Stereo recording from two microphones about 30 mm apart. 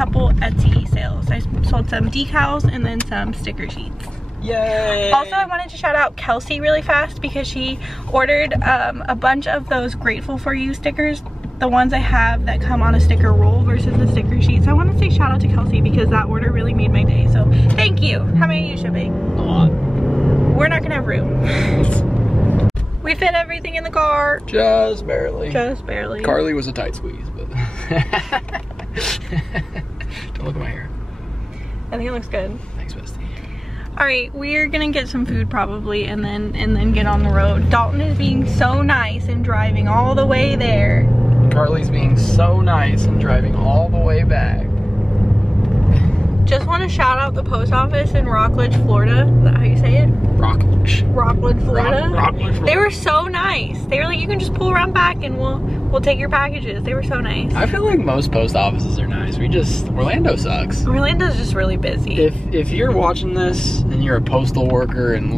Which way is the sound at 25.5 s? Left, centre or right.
Right.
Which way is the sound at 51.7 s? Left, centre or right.
Centre.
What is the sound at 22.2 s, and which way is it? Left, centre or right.
Vehicle, centre.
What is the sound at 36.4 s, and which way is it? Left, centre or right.
Speech, centre.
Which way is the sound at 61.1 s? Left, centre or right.
Centre.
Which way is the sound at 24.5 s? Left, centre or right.
Left.